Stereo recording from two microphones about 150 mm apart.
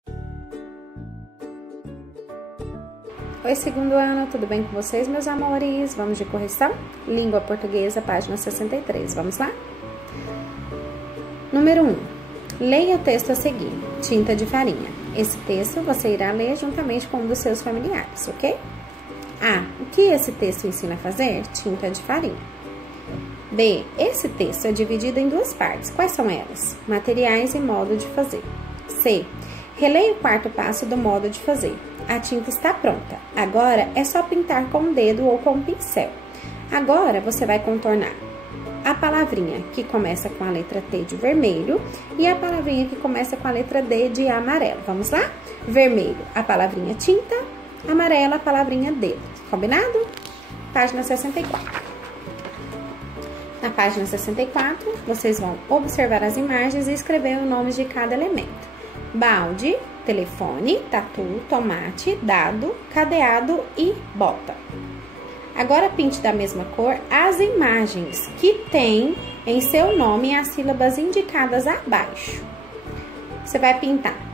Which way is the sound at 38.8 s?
15° left (ahead or behind).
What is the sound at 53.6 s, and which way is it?
A woman's voice, 15° left (ahead or behind).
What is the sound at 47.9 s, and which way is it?
A woman's voice, 15° left (ahead or behind).